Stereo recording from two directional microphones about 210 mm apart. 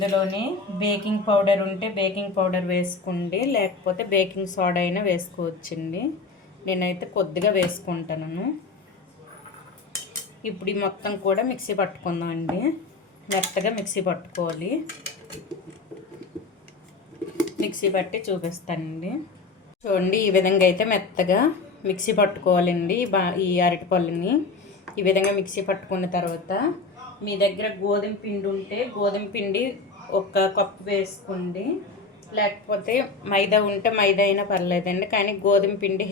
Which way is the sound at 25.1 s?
40° left (ahead or behind).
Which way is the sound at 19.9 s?
40° left (ahead or behind).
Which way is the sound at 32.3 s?
45° left (ahead or behind).